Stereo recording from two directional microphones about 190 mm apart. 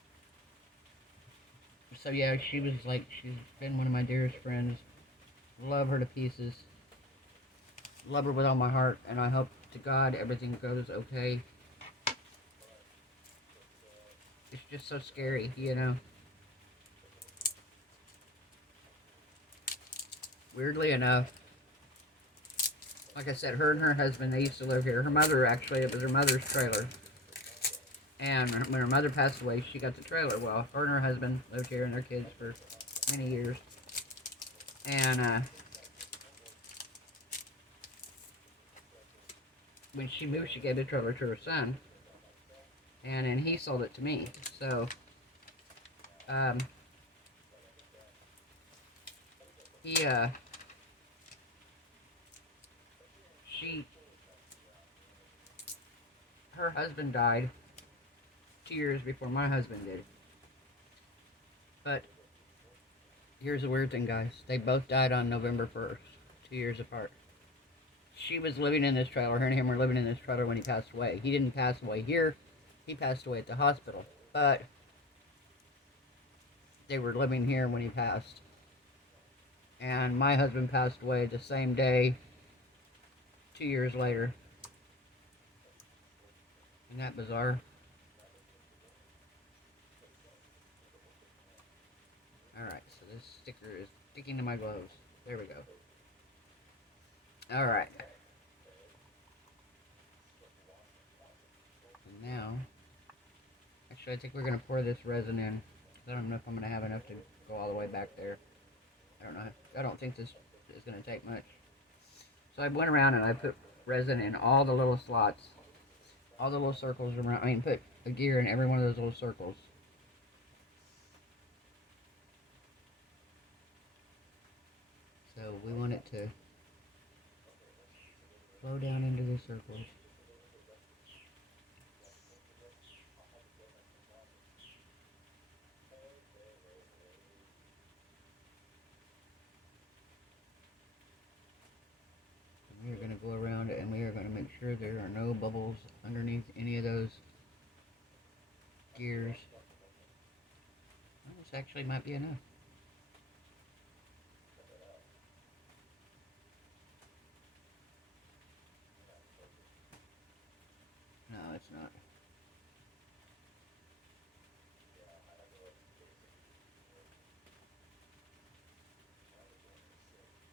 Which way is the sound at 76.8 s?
60° left (ahead or behind).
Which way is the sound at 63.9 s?
60° left (ahead or behind).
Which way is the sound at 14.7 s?
65° left (ahead or behind).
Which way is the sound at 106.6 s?
55° left (ahead or behind).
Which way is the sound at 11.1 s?
60° left (ahead or behind).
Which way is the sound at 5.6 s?
55° left (ahead or behind).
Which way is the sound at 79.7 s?
65° left (ahead or behind).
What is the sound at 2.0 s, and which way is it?
Speech, 55° left (ahead or behind).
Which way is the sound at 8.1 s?
65° left (ahead or behind).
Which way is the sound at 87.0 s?
60° left (ahead or behind).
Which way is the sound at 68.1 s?
60° left (ahead or behind).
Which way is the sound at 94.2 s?
60° left (ahead or behind).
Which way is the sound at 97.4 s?
60° left (ahead or behind).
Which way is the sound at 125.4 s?
55° left (ahead or behind).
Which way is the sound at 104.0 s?
60° left (ahead or behind).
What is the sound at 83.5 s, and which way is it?
Speech, 60° left (ahead or behind).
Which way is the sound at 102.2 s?
60° left (ahead or behind).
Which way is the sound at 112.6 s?
65° left (ahead or behind).